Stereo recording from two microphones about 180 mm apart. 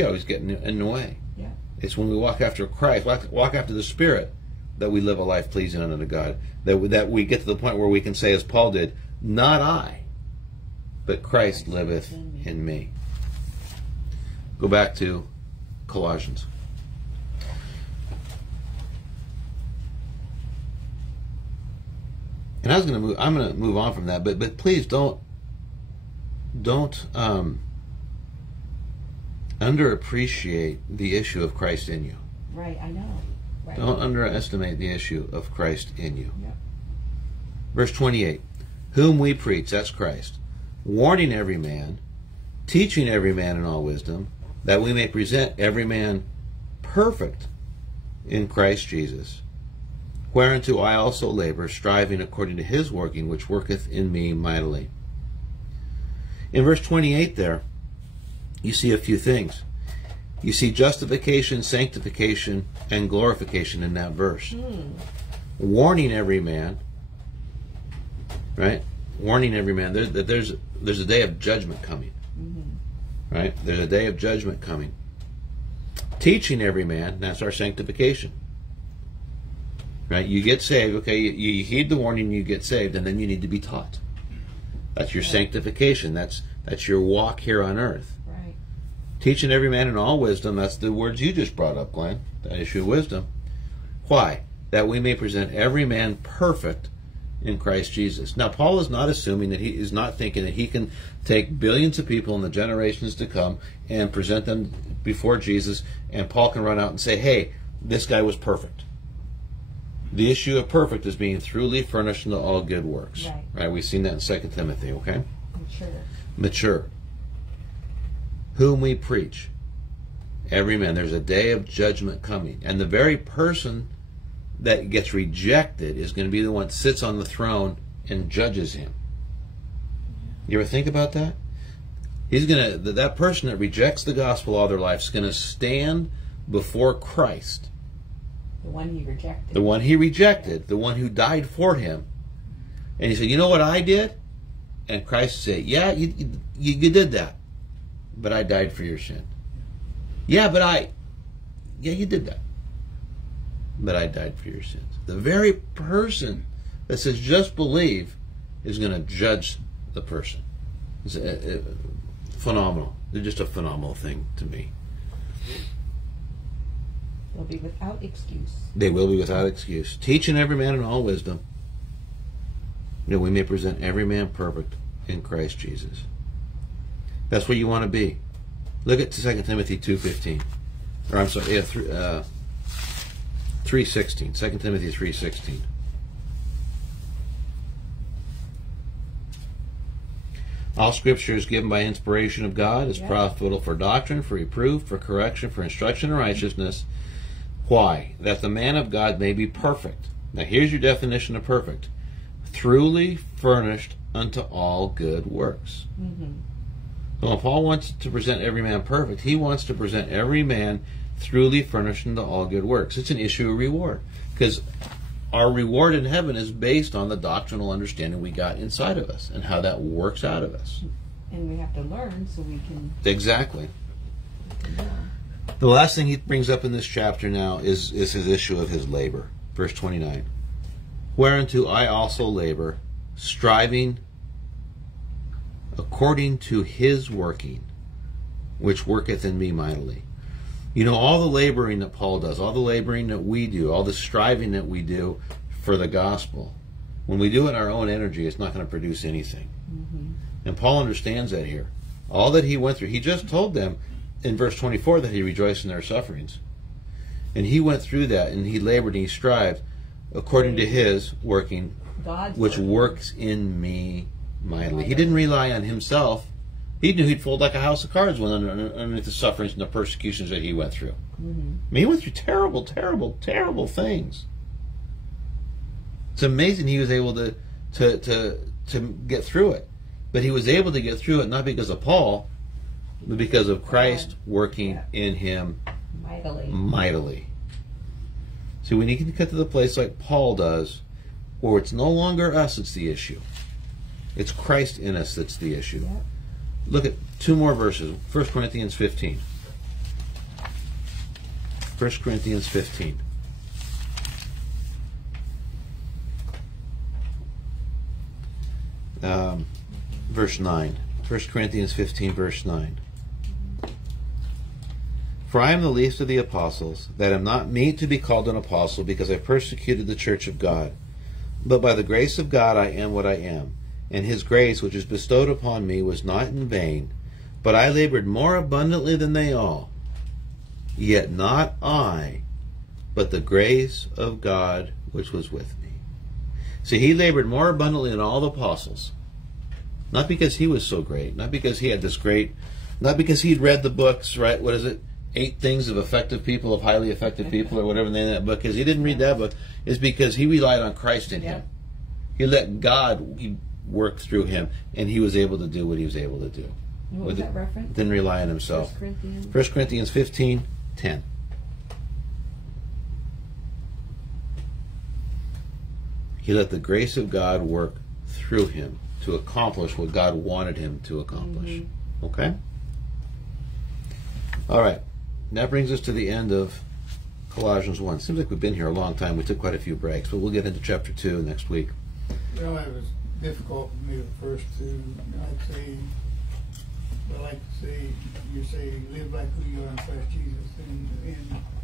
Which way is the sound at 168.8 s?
Centre (ahead or behind).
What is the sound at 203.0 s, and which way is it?
Speech, 45° left (ahead or behind).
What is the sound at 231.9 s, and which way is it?
Speech, centre (ahead or behind).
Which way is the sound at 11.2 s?
55° left (ahead or behind).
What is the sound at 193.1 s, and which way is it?
Speech, 45° left (ahead or behind).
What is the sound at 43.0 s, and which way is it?
Speech, 50° left (ahead or behind).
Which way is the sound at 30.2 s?
Centre (ahead or behind).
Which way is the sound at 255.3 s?
Centre (ahead or behind).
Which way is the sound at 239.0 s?
Centre (ahead or behind).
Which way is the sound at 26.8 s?
Centre (ahead or behind).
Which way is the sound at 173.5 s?
40° left (ahead or behind).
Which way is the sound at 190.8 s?
45° left (ahead or behind).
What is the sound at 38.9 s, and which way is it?
Speech, centre (ahead or behind).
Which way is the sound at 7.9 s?
60° left (ahead or behind).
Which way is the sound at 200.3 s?
40° left (ahead or behind).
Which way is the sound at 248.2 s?
Centre (ahead or behind).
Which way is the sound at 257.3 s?
Centre (ahead or behind).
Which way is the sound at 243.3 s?
Centre (ahead or behind).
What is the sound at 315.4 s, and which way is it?
Speech, centre (ahead or behind).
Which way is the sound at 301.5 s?
45° left (ahead or behind).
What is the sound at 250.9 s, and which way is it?
Speech, centre (ahead or behind).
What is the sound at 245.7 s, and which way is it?
Speech, centre (ahead or behind).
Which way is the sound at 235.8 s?
Centre (ahead or behind).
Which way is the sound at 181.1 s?
50° left (ahead or behind).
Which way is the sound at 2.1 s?
60° left (ahead or behind).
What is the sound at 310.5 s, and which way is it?
Speech, centre (ahead or behind).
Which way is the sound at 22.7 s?
Centre (ahead or behind).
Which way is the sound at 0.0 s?
60° left (ahead or behind).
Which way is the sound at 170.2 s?
45° left (ahead or behind).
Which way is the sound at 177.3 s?
45° left (ahead or behind).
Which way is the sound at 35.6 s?
Centre (ahead or behind).